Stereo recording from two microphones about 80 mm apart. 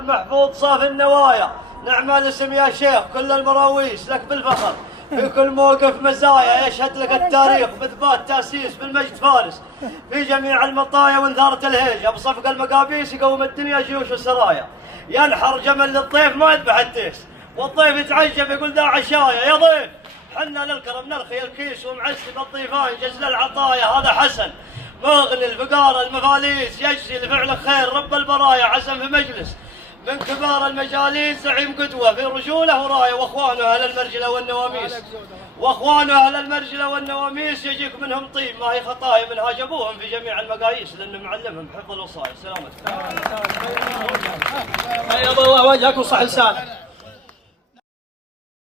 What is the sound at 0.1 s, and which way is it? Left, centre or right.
A man's voice, right.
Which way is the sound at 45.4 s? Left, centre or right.
Right.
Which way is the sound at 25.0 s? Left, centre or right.
Right.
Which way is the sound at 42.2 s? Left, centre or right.
Right.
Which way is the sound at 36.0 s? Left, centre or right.
Right.